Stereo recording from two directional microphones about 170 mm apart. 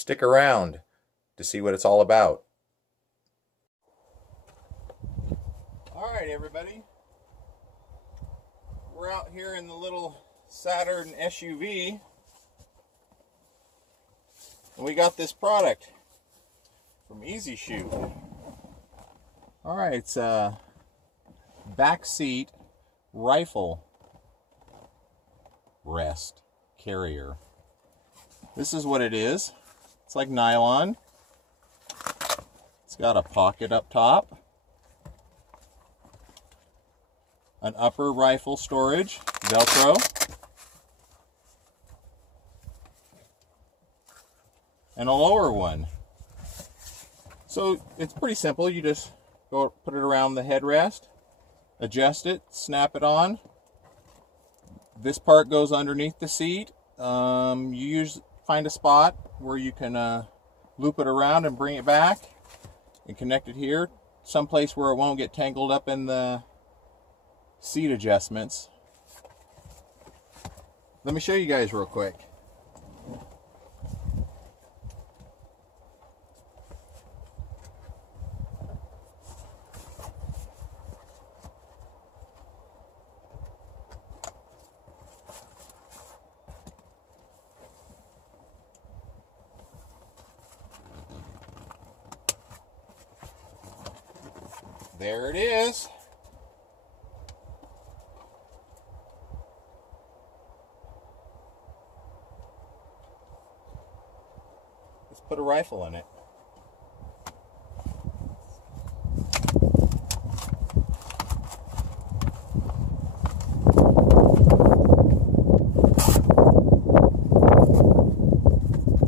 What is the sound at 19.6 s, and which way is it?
Speech, 30° right (ahead or behind).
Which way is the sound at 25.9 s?
35° right (ahead or behind).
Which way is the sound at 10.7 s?
45° right (ahead or behind).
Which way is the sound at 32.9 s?
35° right (ahead or behind).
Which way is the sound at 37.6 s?
35° right (ahead or behind).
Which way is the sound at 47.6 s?
35° right (ahead or behind).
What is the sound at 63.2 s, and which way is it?
Speech, 35° right (ahead or behind).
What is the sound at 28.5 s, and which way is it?
Speech, 35° right (ahead or behind).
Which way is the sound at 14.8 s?
45° right (ahead or behind).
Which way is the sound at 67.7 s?
35° right (ahead or behind).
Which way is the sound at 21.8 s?
30° right (ahead or behind).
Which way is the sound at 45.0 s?
35° right (ahead or behind).